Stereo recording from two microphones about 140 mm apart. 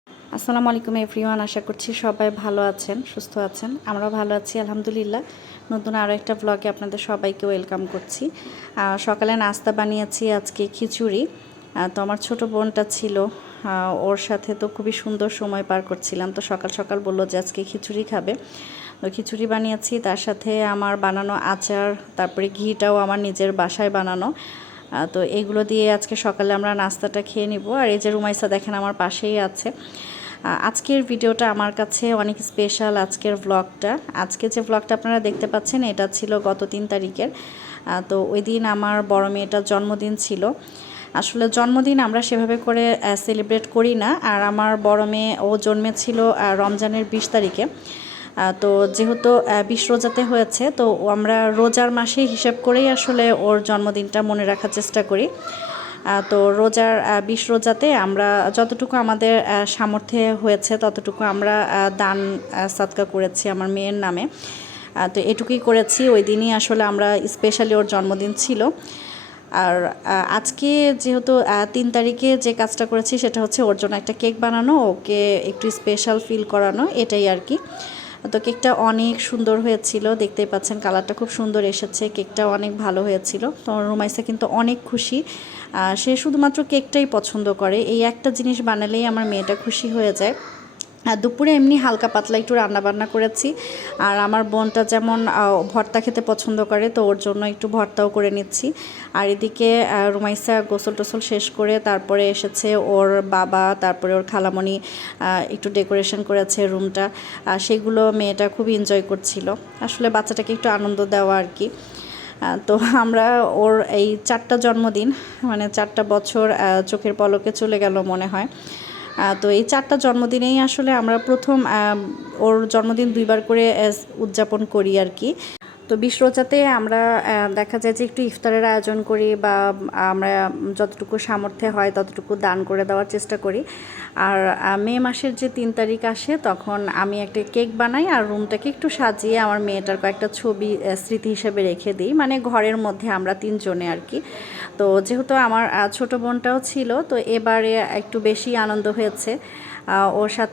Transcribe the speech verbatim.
আসসালামু আলাইকুম এভরিওয়ান, আশা করছি সবাই ভালো আছেন, সুস্থ আছেন। আমরা ভালো আছি আলহামদুলিল্লাহ। নতুন আরও একটা ব্লগে আপনাদের সবাইকে ওয়েলকাম করছি। সকালে নাস্তা বানিয়েছি আজকে খিচুড়ি। তো আমার ছোটো বোনটা ছিল, ওর সাথে তো খুবই সুন্দর সময় পার করছিলাম। তো সকাল সকাল বললো যে আজকে খিচুড়ি খাবে, তো খিচুড়ি বানিয়েছি। তার সাথে আমার বানানো আচার, তারপরে ঘিটাও আমার নিজের বাসায় বানানো। তো এইগুলো দিয়ে আজকে সকালে আমরা নাস্তাটা খেয়ে নিব। আর এই যে রুমাইসা দেখেন আমার পাশেই আছে। আজকের ভিডিওটা আমার কাছে অনেক স্পেশাল। আজকের ব্লগটা আজকে যে ব্লগটা আপনারা দেখতে পাচ্ছেন এটা ছিল গত তিন তারিখের। তো ওই দিন আমার বড় মেয়েটার জন্মদিন ছিল। আসলে জন্মদিন আমরা সেভাবে করে সেলিব্রেট করি না। আর আমার বড় মেয়ে ও জন্মেছিল রমজানের বিশ তারিখে। তো যেহেতু বিশ রোজাতে হয়েছে, তো আমরা রোজার মাসে হিসাব করেই আসলে ওর জন্মদিনটা মনে রাখার চেষ্টা করি। তো রোজার বিশ রোজাতে আমরা যতটুকু আমাদের সামর্থ্যে হয়েছে ততটুকু আমরা দান সাদকা করেছি আমার মেয়ের নামে। তো এটুকুই করেছি। ওই দিনই আসলে আমরা স্পেশালি ওর জন্মদিন ছিল। আর আজকে যেহেতু তিন তারিখে যে কাজটা করেছি সেটা হচ্ছে ওর জন্য একটা কেক বানানো, ওকে একটু স্পেশাল ফিল করানো, এটাই আর কি। তো কেকটা অনেক সুন্দর হয়েছিল, দেখতেই পাচ্ছেন কালারটা খুব সুন্দর এসেছে, কেকটা অনেক ভালো হয়েছিল। তো রুমাইসা কিন্তু অনেক খুশি। সে শুধুমাত্র কেকটাই পছন্দ করে, এই একটা জিনিস বানালেই আমার মেয়েটা খুশি হয়ে যায়। আর দুপুরে এমনি হালকা পাতলা একটু রান্নাবান্না করেছি। আর আমার বোনটা যেমন ভর্তা খেতে পছন্দ করে, তো ওর জন্য একটু ভর্তাও করে নিচ্ছি। আর এদিকে রুমাইসা গোসল টোসল শেষ করে তারপরে এসেছে ওর বাবা, তারপরে ওর খালামণি একটু ডেকোরেশন করেছে রুমটা, সেগুলো মেয়েটা খুব এনজয় করছিল। আসলে বাচ্চাটাকে একটু আনন্দ দেওয়া আর কি। তো আমরা ওর এই চারটা জন্মদিন, মানে চারটা বছর চোখের পলকে চলে গেল মনে হয়। তো এই চারটা জন্মদিনেই আসলে আমরা প্রথম ওর জন্মদিন দুইবার করে উদযাপন করি আর কি। তো বিশ রোজাতে আমরা দেখা যায় যে একটু ইফতারের আয়োজন করি, বা আমরা যতটুকু সামর্থ্যে হয় ততটুকু দান করে দেওয়ার চেষ্টা করি। আর মে মাসের যে তিন তারিখ আসে তখন আমি একটা কেক বানাই আর রুমটাকে একটু সাজিয়ে আমার মেয়েটার কয়েকটা ছবি স্মৃতি হিসেবে রেখে দিই, মানে ঘরের মধ্যে আমরা তিনজনে আর কি। তো যেহেতু আমার ছোটো বোনটাও ছিল, তো এবারে একটু বেশি আনন্দ হয়েছে ওর সাথে।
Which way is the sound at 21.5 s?
15° left (ahead or behind).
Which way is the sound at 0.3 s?
35° left (ahead or behind).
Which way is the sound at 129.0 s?
20° left (ahead or behind).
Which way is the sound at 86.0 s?
15° left (ahead or behind).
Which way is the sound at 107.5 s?
20° left (ahead or behind).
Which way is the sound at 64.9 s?
20° left (ahead or behind).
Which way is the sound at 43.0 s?
20° left (ahead or behind).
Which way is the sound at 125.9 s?
35° left (ahead or behind).